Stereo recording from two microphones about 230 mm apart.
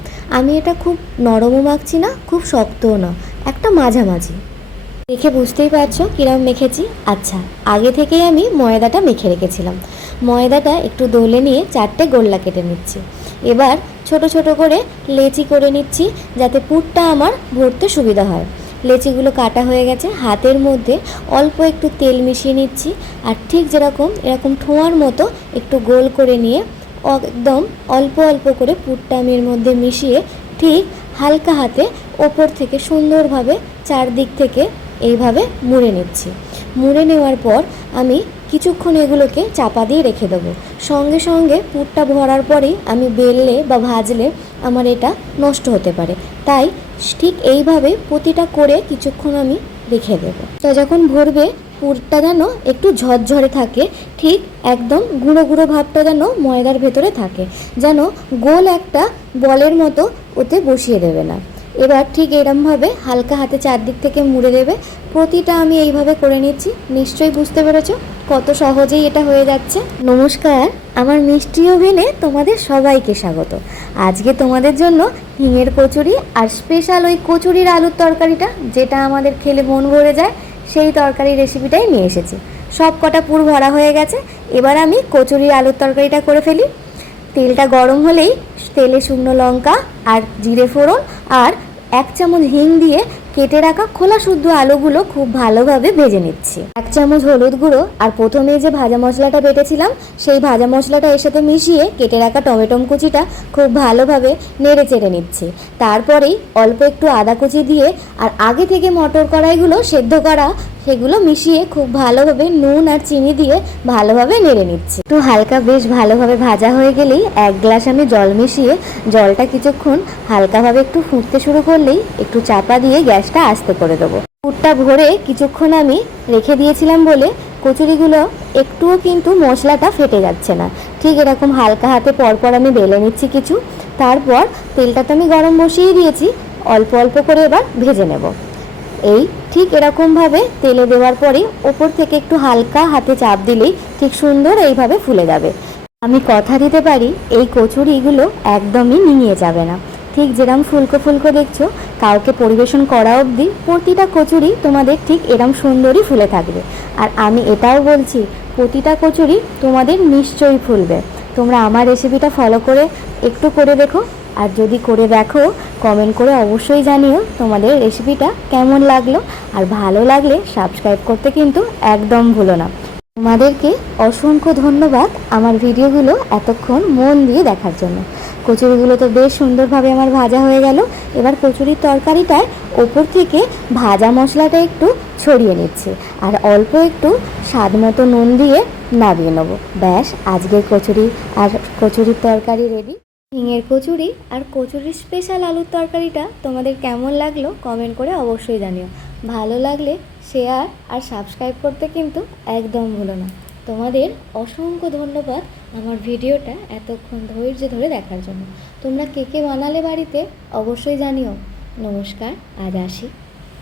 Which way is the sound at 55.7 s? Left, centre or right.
Centre.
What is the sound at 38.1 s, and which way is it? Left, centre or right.
A woman's voice, centre.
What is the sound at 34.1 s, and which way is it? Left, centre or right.
A woman's voice, centre.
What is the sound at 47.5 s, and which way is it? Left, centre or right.
Speech, centre.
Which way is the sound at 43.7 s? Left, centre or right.
Centre.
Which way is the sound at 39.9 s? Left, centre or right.
Centre.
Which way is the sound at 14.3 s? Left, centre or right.
Centre.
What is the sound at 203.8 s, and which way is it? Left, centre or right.
Speech, centre.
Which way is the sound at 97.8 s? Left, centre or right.
Centre.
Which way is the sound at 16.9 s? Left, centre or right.
Centre.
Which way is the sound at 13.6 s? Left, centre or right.
Centre.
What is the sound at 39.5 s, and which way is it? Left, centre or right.
Speech, centre.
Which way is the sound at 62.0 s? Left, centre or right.
Centre.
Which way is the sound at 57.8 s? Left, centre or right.
Centre.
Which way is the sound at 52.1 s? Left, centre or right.
Centre.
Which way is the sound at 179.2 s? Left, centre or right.
Centre.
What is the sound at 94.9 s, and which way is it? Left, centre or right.
A woman's voice, centre.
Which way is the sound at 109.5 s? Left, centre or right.
Centre.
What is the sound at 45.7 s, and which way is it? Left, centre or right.
Speech, centre.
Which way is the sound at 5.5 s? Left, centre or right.
Centre.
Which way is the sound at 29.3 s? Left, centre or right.
Centre.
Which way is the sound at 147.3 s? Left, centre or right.
Centre.